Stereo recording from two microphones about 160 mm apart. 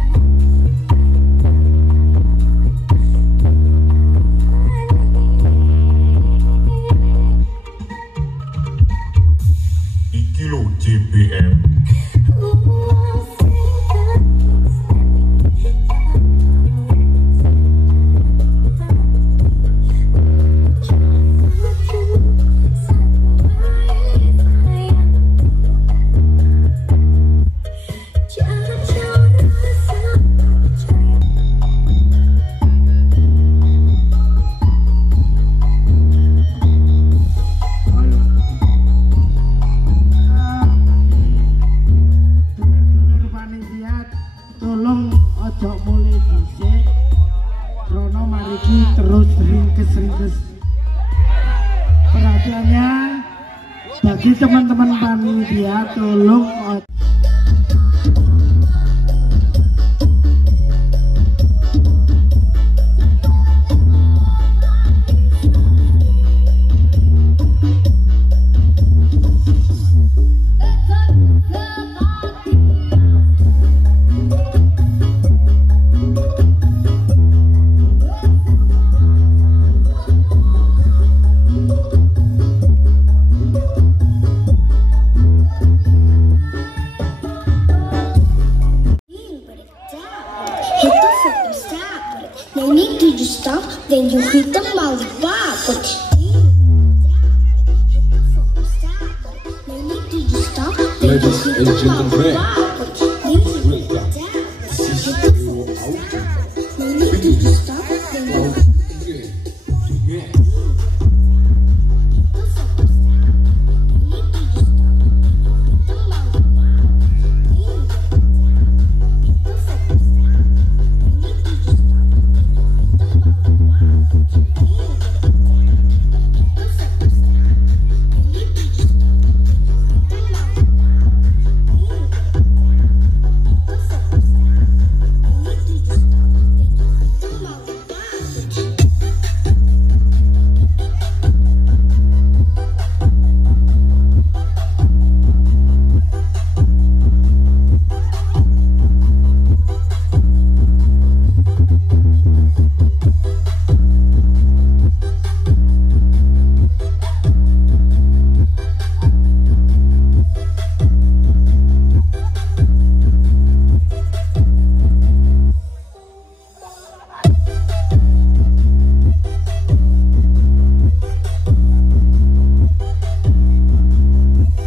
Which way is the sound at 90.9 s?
60° right (ahead or behind).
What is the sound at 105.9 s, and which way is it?
Music, 70° right (ahead or behind).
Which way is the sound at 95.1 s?
5° right (ahead or behind).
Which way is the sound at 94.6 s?
5° right (ahead or behind).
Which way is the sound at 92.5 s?
5° right (ahead or behind).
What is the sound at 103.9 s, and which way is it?
Music, 25° right (ahead or behind).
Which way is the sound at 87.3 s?
10° left (ahead or behind).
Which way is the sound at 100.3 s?
Centre (ahead or behind).